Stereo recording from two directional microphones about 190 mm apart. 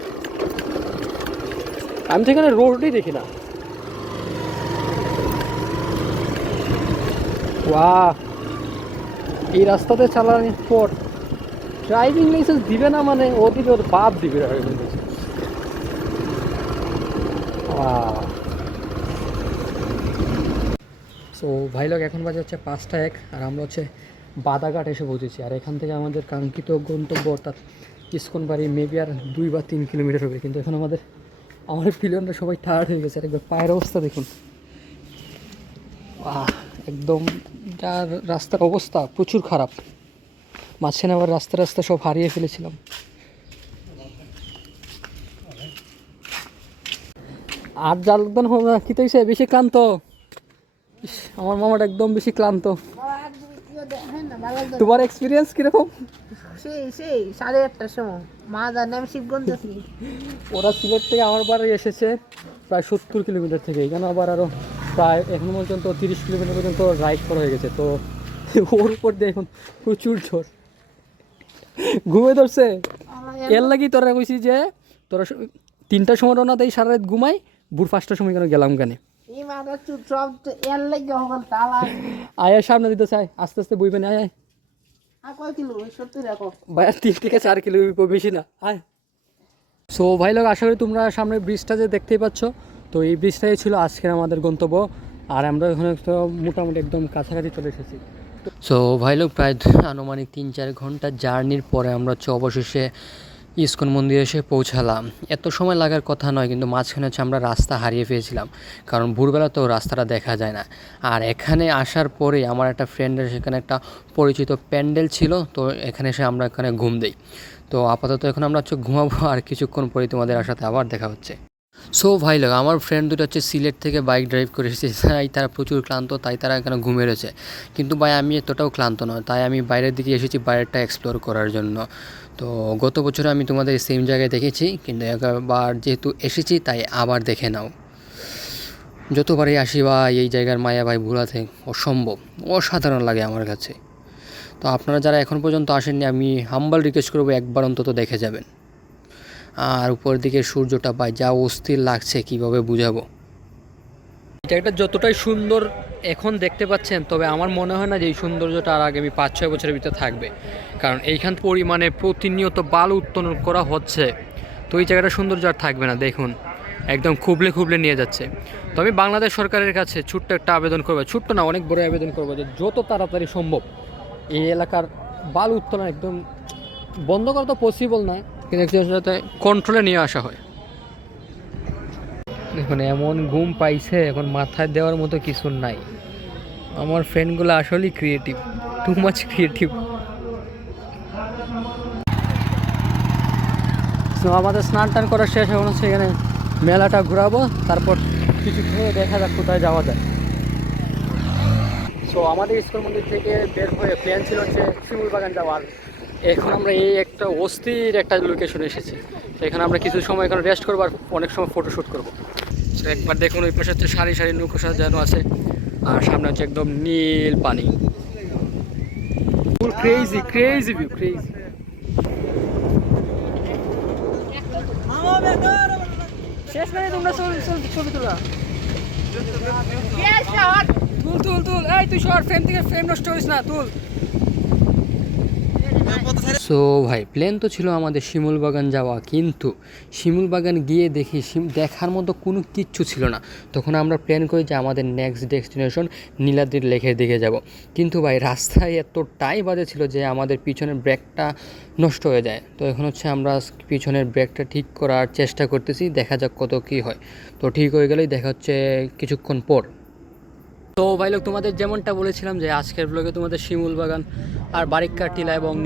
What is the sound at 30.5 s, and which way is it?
Speech, 30° left (ahead or behind).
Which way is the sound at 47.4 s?
5° right (ahead or behind).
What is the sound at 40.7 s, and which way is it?
Speech, 5° left (ahead or behind).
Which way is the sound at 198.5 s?
55° left (ahead or behind).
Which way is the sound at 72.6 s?
20° right (ahead or behind).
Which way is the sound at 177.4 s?
25° left (ahead or behind).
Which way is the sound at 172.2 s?
30° left (ahead or behind).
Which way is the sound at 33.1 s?
50° left (ahead or behind).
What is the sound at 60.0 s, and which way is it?
Speech, 40° left (ahead or behind).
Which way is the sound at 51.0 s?
10° right (ahead or behind).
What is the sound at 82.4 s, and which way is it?
Speech, 25° right (ahead or behind).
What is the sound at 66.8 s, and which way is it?
Speech, 25° left (ahead or behind).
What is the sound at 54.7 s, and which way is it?
A woman's voice, centre (ahead or behind).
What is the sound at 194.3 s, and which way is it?
Speech, 10° left (ahead or behind).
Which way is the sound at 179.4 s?
Centre (ahead or behind).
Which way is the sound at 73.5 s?
40° right (ahead or behind).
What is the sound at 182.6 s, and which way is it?
Speech, 5° left (ahead or behind).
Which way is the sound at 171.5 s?
50° left (ahead or behind).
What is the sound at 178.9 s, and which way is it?
Speech, 25° left (ahead or behind).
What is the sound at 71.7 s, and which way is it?
Speech, 15° left (ahead or behind).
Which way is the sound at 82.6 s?
45° right (ahead or behind).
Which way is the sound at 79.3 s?
5° right (ahead or behind).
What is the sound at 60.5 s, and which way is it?
Speech, 25° left (ahead or behind).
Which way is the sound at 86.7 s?
45° right (ahead or behind).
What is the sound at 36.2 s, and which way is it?
Speech, 10° right (ahead or behind).